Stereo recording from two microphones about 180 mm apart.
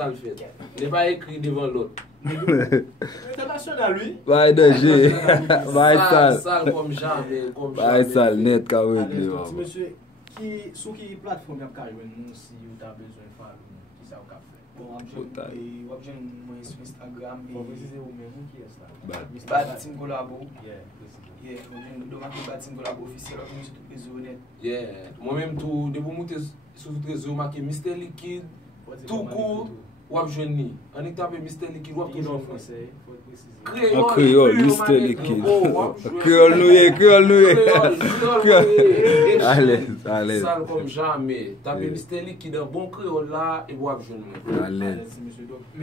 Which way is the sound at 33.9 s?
45° left (ahead or behind).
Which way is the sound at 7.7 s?
30° left (ahead or behind).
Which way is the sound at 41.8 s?
5° left (ahead or behind).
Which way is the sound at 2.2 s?
15° left (ahead or behind).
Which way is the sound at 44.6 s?
30° left (ahead or behind).